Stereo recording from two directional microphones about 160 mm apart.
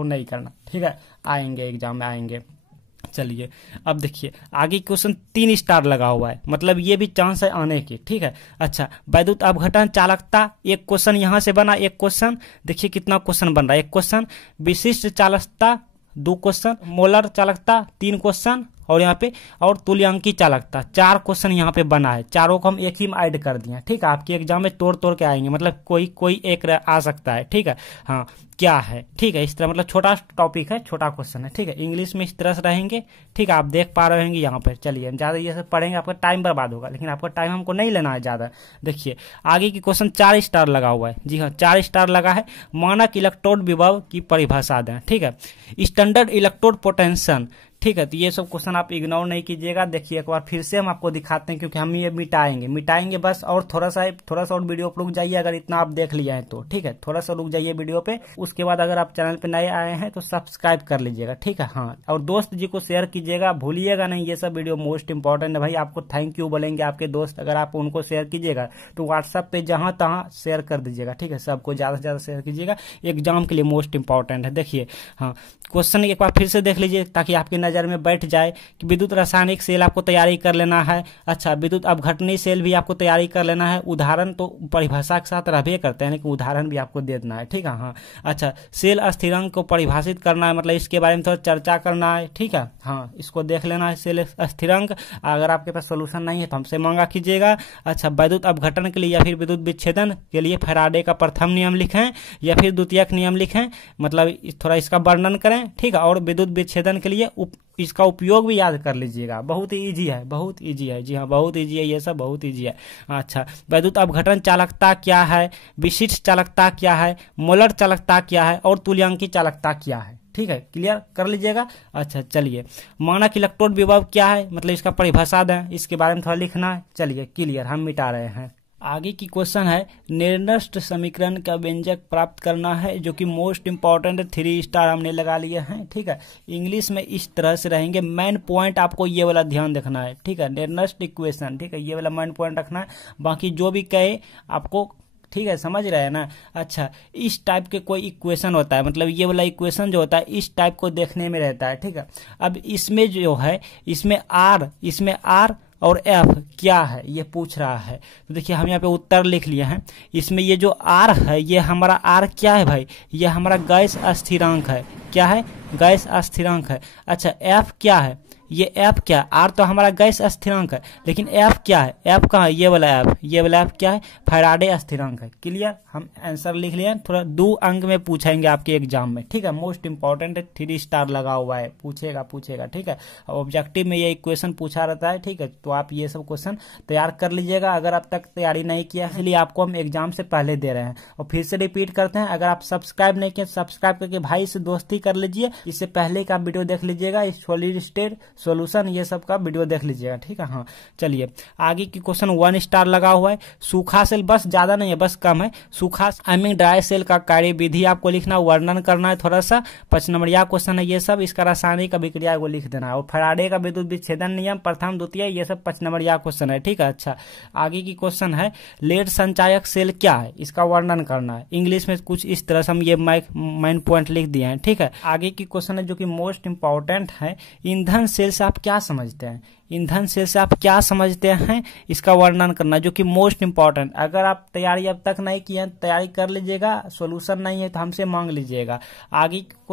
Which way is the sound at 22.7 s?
20° left (ahead or behind).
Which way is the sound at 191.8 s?
20° left (ahead or behind).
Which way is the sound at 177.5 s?
60° left (ahead or behind).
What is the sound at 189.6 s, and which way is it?
Speech, 20° left (ahead or behind).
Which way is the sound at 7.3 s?
25° left (ahead or behind).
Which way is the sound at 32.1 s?
40° left (ahead or behind).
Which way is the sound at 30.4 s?
15° left (ahead or behind).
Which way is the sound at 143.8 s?
35° left (ahead or behind).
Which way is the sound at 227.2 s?
40° left (ahead or behind).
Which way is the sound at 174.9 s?
15° left (ahead or behind).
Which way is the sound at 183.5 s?
45° left (ahead or behind).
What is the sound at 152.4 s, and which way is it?
Speech, 40° left (ahead or behind).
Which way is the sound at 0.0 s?
25° left (ahead or behind).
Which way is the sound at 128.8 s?
35° left (ahead or behind).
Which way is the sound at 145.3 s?
20° left (ahead or behind).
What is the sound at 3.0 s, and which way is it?
Speech, 40° left (ahead or behind).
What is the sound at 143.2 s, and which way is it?
Speech, 35° left (ahead or behind).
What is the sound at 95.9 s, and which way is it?
Speech, 15° left (ahead or behind).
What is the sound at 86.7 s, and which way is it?
Speech, 20° left (ahead or behind).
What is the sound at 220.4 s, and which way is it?
Speech, 25° left (ahead or behind).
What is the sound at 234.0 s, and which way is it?
Speech, 20° left (ahead or behind).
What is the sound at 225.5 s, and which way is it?
Speech, 20° left (ahead or behind).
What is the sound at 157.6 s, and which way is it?
Speech, 35° left (ahead or behind).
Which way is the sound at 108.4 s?
25° left (ahead or behind).